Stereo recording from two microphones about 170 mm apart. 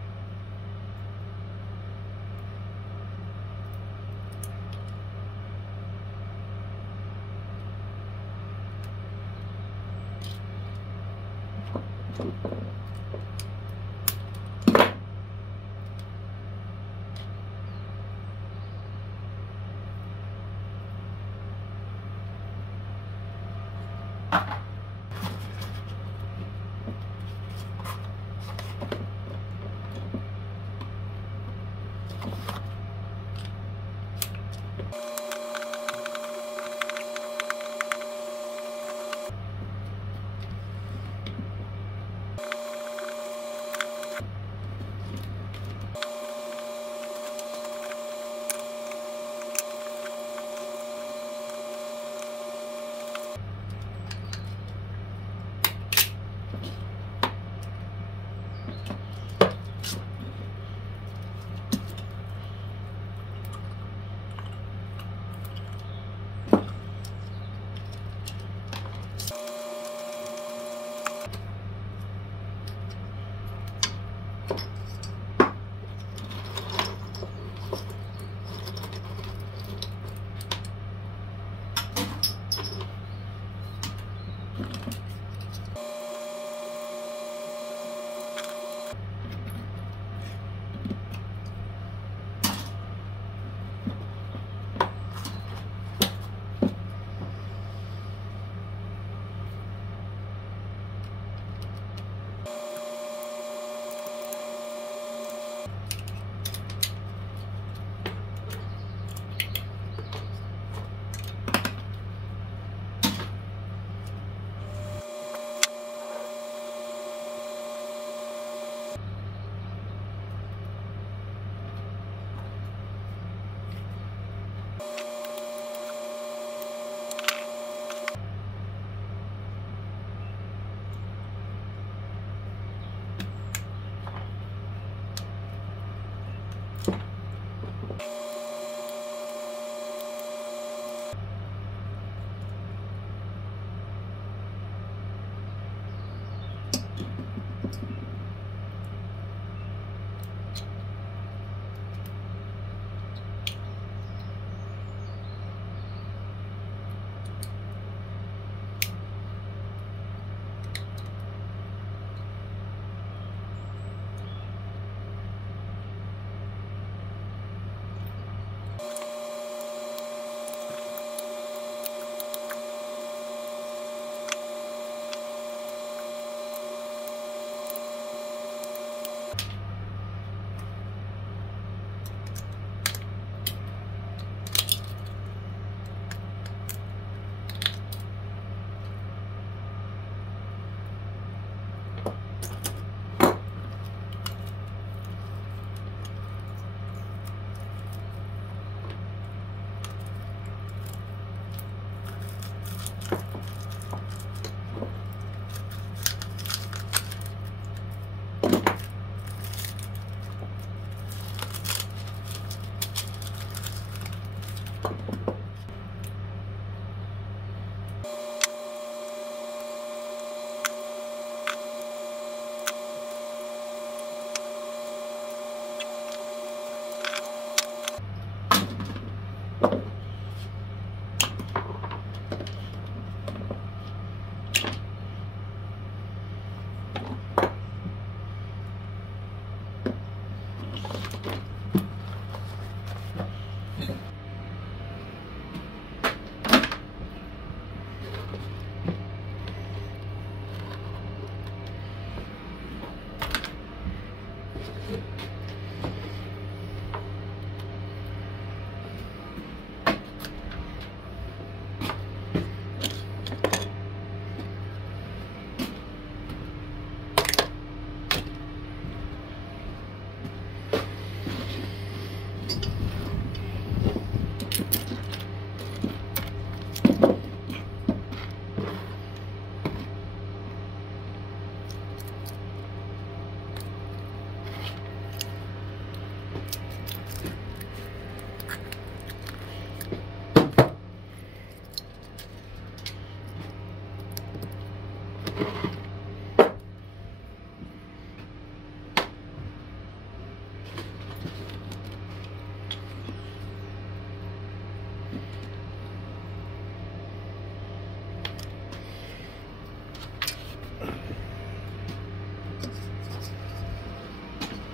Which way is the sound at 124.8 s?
5° left (ahead or behind).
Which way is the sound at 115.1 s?
5° left (ahead or behind).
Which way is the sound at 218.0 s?
5° left (ahead or behind).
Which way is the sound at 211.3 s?
10° left (ahead or behind).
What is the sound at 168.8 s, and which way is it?
Printer, centre (ahead or behind).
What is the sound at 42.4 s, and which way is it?
Printer, 5° left (ahead or behind).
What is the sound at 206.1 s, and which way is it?
Scissors, 15° left (ahead or behind).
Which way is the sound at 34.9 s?
5° left (ahead or behind).